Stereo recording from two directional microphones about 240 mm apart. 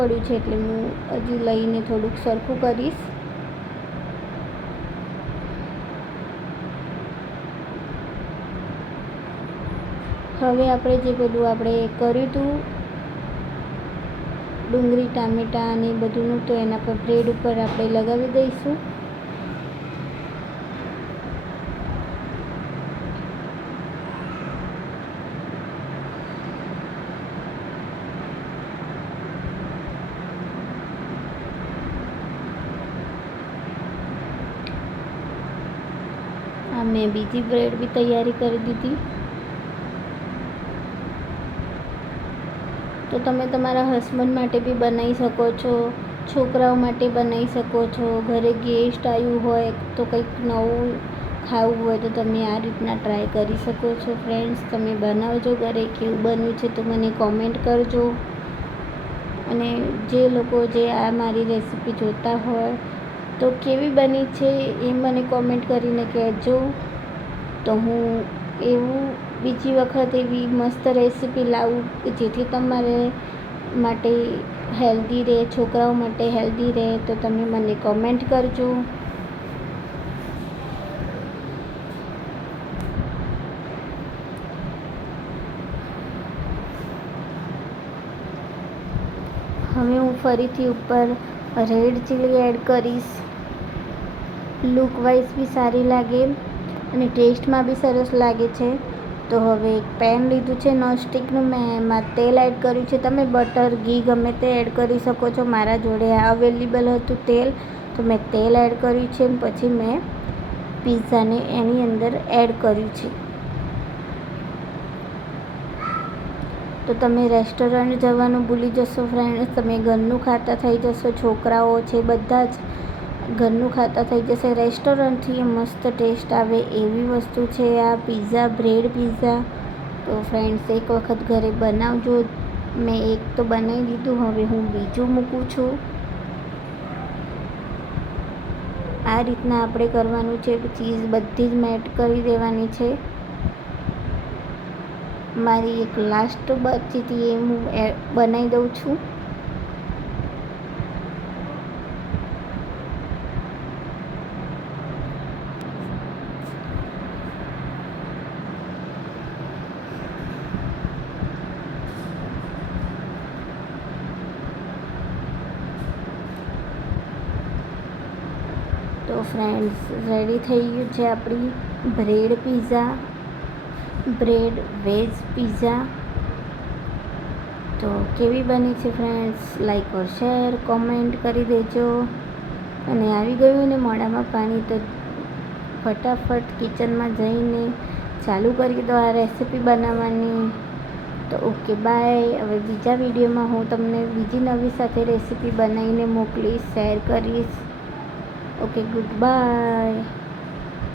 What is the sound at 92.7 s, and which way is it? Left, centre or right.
A woman's voice, centre.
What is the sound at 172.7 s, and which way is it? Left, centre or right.
A child's voice, centre.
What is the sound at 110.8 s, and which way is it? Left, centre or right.
A woman's voice, centre.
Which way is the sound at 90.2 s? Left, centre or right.
Centre.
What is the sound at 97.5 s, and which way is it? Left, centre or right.
A woman's voice, centre.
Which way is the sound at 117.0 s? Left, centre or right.
Centre.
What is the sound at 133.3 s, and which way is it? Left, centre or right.
A woman's voice, centre.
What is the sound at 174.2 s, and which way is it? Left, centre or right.
A child's voice, centre.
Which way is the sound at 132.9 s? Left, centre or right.
Right.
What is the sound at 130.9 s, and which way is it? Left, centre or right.
A woman's voice, centre.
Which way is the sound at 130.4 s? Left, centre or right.
Right.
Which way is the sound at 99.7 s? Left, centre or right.
Centre.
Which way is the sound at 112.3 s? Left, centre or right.
Centre.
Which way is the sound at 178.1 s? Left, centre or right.
Centre.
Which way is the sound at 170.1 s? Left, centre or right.
Centre.